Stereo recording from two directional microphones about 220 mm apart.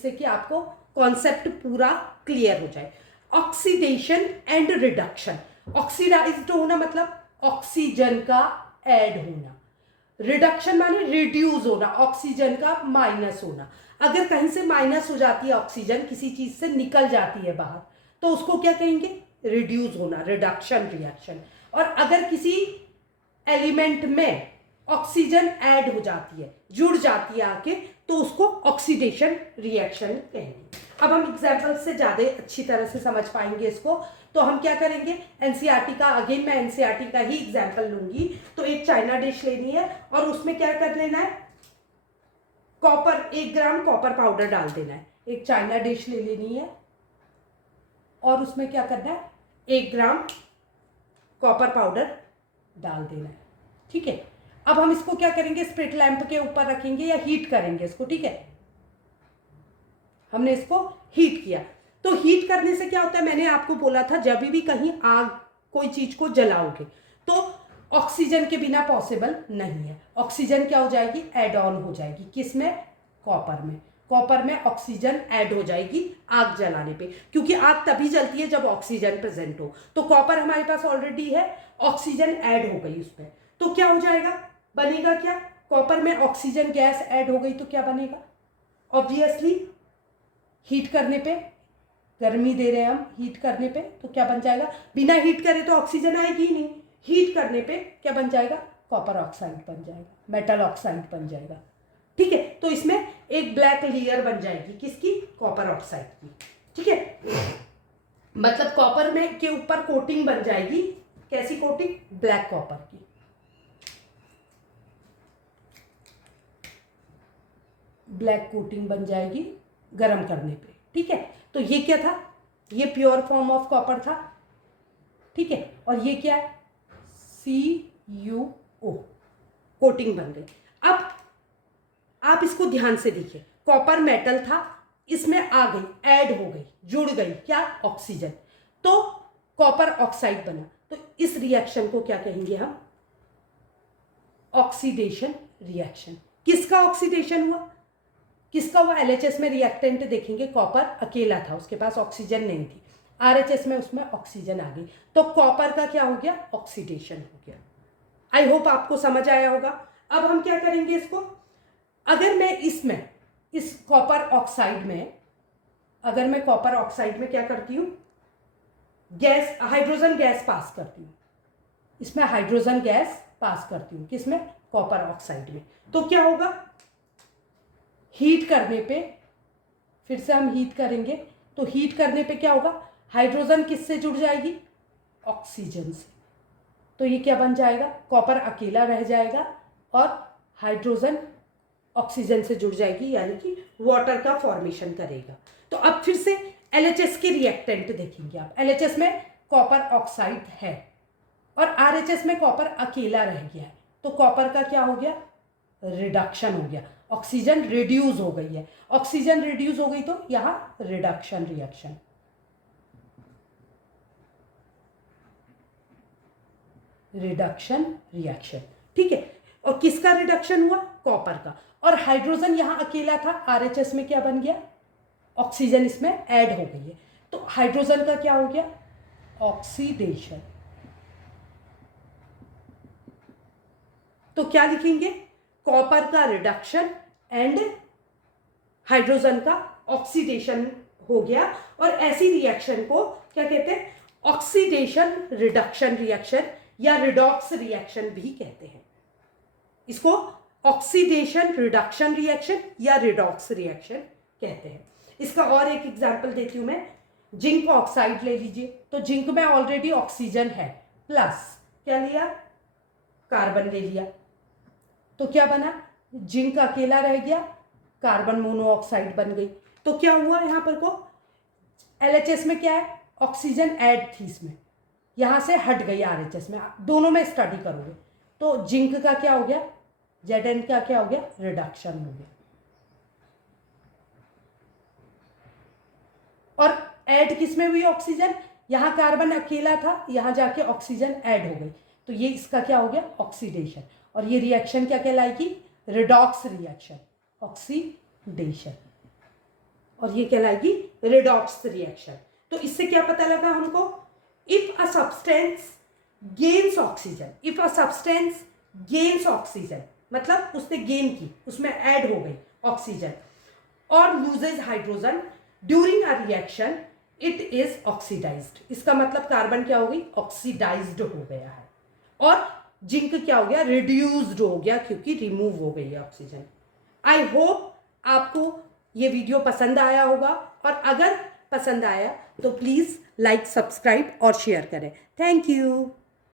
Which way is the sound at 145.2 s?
45° right (ahead or behind).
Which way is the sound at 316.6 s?
50° right (ahead or behind).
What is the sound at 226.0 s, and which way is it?
A woman's voice, 45° right (ahead or behind).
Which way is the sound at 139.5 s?
45° right (ahead or behind).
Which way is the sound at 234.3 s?
55° right (ahead or behind).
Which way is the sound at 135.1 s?
50° right (ahead or behind).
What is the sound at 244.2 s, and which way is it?
A woman's voice, 55° right (ahead or behind).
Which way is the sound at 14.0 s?
55° right (ahead or behind).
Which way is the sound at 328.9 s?
55° right (ahead or behind).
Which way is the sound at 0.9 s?
50° right (ahead or behind).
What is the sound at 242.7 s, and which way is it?
A woman's voice, 55° right (ahead or behind).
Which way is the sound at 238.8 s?
55° right (ahead or behind).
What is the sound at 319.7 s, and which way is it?
A woman's voice, 50° right (ahead or behind).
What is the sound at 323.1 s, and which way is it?
A woman's voice, 50° right (ahead or behind).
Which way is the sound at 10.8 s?
45° right (ahead or behind).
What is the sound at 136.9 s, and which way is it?
Speech, 45° right (ahead or behind).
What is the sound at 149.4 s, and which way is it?
Speech, 45° right (ahead or behind).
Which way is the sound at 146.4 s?
55° right (ahead or behind).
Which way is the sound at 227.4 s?
40° right (ahead or behind).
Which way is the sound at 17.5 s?
45° right (ahead or behind).